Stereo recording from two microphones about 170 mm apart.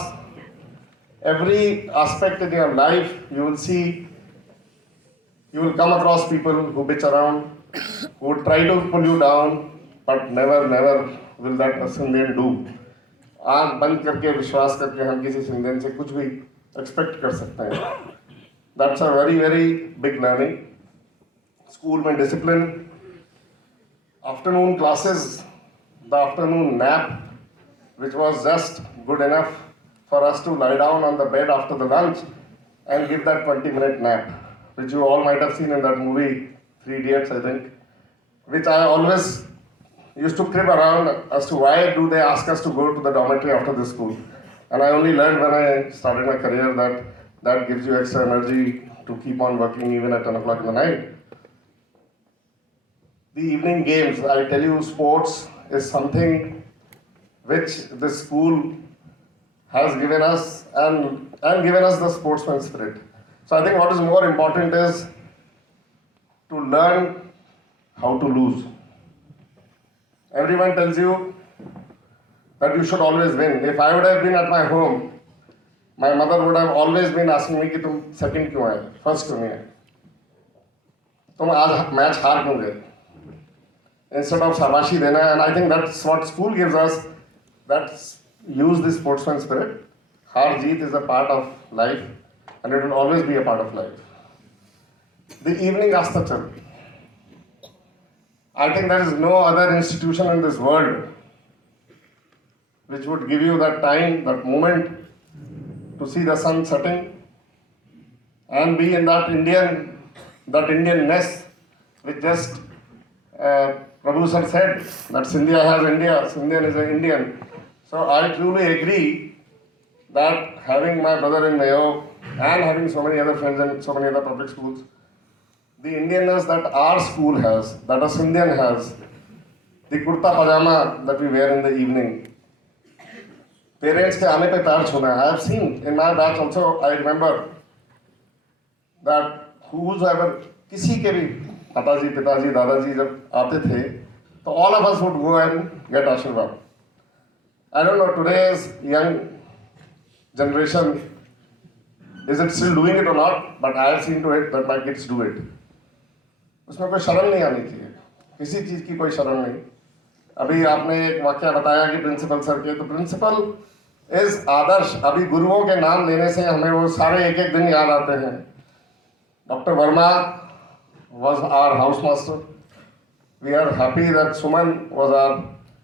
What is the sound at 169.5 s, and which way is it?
A man's voice, 25° left (ahead or behind).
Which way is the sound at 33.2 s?
25° left (ahead or behind).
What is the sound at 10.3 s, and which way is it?
A man's voice, 30° left (ahead or behind).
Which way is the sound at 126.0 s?
25° left (ahead or behind).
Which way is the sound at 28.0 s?
25° left (ahead or behind).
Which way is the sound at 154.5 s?
25° left (ahead or behind).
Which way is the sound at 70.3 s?
25° left (ahead or behind).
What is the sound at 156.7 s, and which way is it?
A man's voice, 25° left (ahead or behind).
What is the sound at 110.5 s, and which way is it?
A man's voice, 25° left (ahead or behind).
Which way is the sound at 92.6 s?
25° left (ahead or behind).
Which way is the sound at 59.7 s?
25° left (ahead or behind).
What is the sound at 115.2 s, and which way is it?
A man's voice, 25° left (ahead or behind).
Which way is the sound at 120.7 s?
25° left (ahead or behind).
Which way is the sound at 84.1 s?
25° left (ahead or behind).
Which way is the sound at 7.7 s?
20° right (ahead or behind).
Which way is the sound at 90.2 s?
25° left (ahead or behind).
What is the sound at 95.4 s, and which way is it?
A man's voice, 30° left (ahead or behind).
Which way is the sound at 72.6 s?
25° left (ahead or behind).